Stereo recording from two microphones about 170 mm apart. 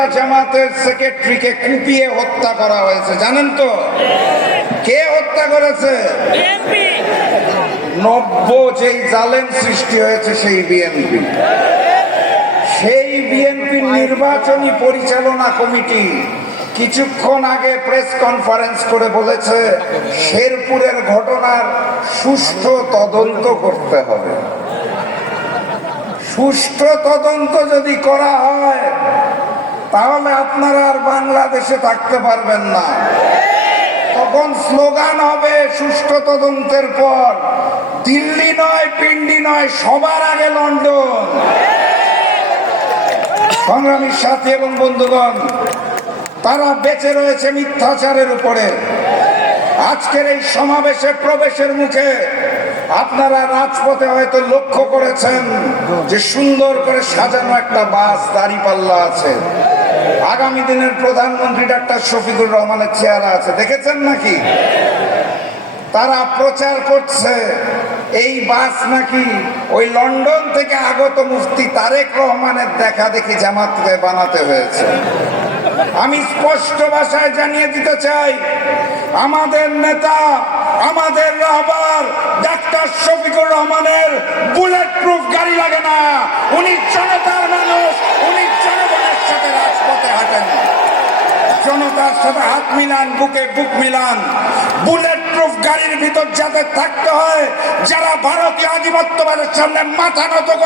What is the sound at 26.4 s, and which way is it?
A man's voice, 15° right (ahead or behind).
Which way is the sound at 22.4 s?
20° right (ahead or behind).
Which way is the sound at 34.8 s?
15° right (ahead or behind).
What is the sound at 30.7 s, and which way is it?
A man's voice, 15° right (ahead or behind).